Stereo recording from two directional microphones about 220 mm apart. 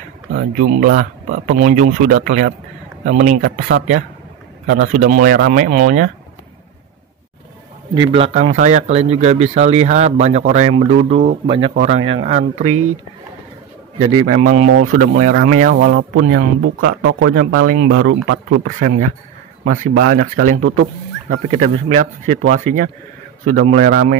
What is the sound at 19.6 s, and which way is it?
Speech, 40° right (ahead or behind).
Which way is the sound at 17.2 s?
45° right (ahead or behind).